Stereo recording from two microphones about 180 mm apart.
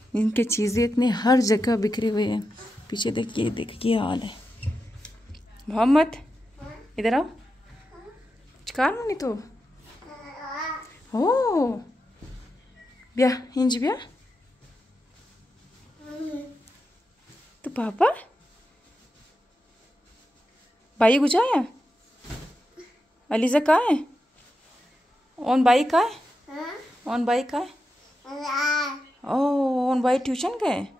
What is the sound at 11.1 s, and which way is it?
A woman's voice, 20° left (ahead or behind).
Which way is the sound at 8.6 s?
5° left (ahead or behind).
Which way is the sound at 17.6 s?
10° left (ahead or behind).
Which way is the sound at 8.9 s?
20° left (ahead or behind).